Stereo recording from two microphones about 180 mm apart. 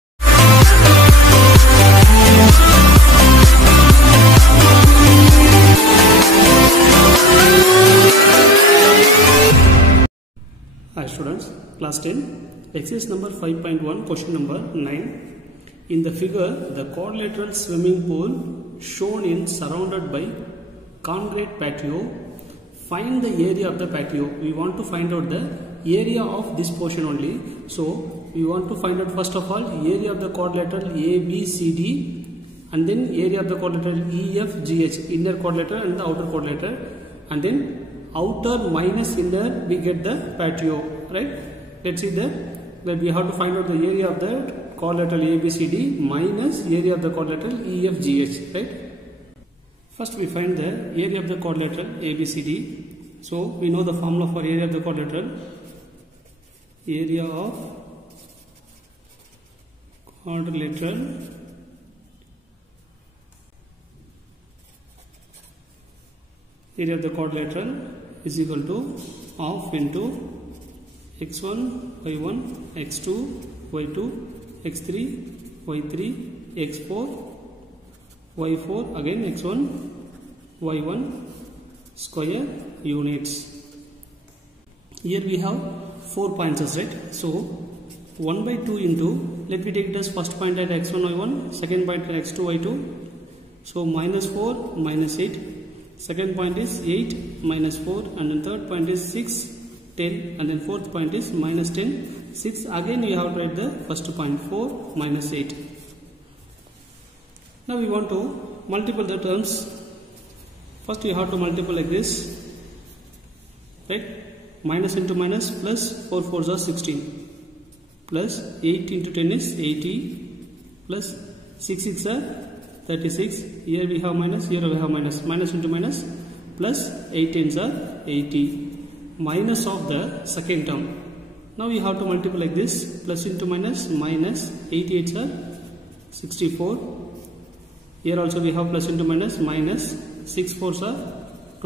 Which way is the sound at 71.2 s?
35° right (ahead or behind).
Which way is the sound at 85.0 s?
35° right (ahead or behind).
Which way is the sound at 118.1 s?
35° right (ahead or behind).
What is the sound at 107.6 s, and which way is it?
A man's voice, 35° right (ahead or behind).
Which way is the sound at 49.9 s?
35° right (ahead or behind).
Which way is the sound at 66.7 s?
40° right (ahead or behind).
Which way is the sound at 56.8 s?
40° right (ahead or behind).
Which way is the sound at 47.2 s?
30° right (ahead or behind).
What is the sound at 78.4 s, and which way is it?
A man's voice, 35° right (ahead or behind).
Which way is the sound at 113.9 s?
35° right (ahead or behind).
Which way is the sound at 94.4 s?
35° right (ahead or behind).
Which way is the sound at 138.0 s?
35° right (ahead or behind).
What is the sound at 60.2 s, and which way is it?
A man's voice, 40° right (ahead or behind).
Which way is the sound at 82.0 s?
35° right (ahead or behind).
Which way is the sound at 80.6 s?
35° right (ahead or behind).